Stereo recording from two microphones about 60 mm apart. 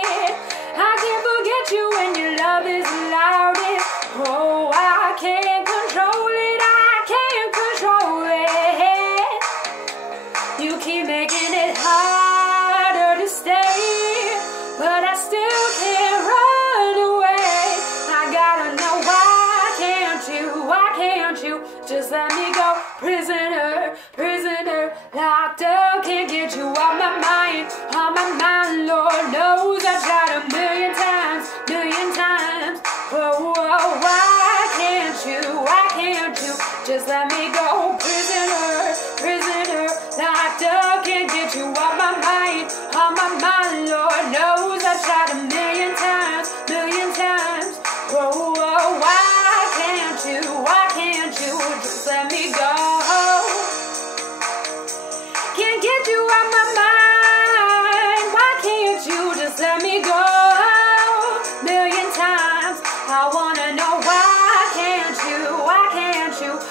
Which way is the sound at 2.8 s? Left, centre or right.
Right.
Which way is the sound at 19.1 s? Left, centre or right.
Centre.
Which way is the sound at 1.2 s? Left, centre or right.
Centre.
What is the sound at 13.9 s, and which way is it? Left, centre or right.
Music, centre.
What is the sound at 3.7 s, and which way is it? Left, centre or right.
Music, right.